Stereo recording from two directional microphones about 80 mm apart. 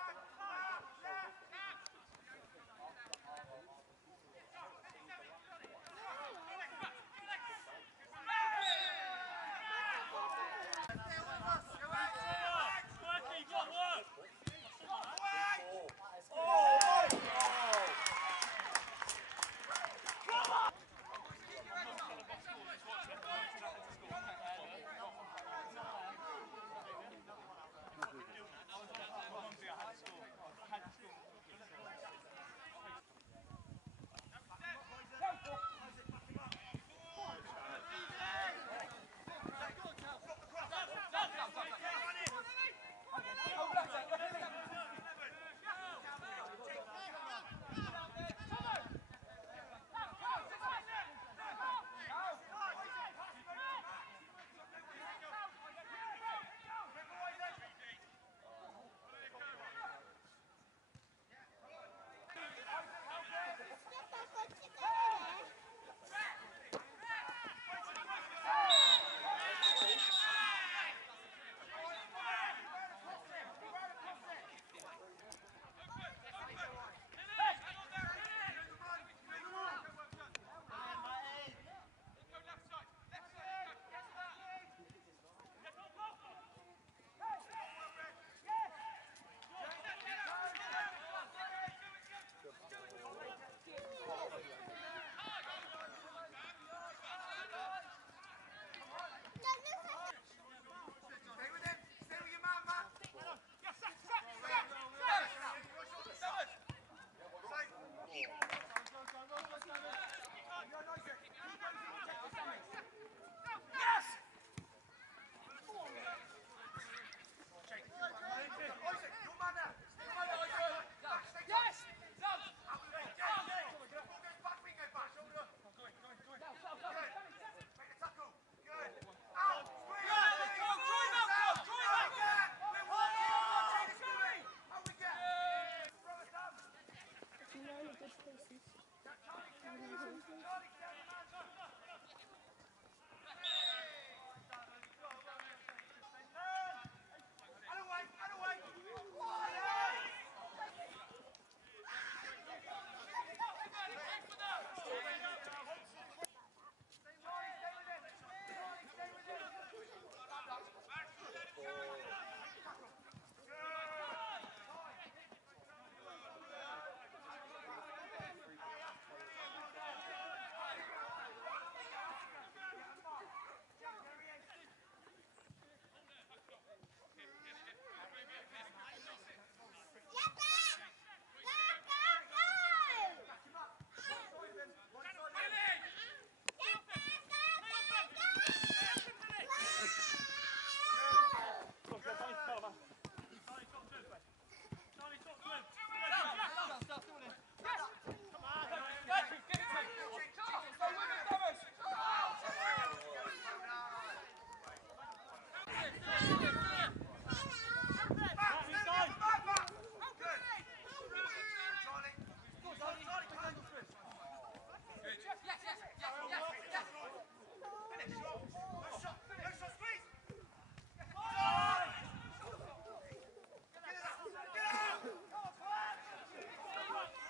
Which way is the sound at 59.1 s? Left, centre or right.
Right.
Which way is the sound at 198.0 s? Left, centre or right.
Right.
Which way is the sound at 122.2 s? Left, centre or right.
Right.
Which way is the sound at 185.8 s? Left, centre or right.
Right.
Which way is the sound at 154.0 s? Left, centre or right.
Right.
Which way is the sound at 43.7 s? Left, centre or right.
Left.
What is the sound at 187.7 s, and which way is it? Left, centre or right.
Run, right.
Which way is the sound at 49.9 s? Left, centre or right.
Right.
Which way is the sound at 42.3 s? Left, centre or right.
Right.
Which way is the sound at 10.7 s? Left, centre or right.
Right.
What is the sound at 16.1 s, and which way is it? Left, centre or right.
Chop, right.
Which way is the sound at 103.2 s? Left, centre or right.
Right.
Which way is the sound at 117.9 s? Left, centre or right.
Right.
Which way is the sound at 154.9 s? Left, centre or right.
Right.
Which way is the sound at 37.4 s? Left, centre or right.
Right.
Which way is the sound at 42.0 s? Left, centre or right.
Centre.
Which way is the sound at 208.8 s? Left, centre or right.
Right.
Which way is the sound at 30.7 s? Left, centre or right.
Centre.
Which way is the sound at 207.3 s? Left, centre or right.
Right.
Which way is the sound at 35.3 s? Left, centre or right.
Centre.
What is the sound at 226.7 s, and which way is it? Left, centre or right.
Chatter, right.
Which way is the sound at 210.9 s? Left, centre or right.
Right.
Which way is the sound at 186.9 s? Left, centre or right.
Right.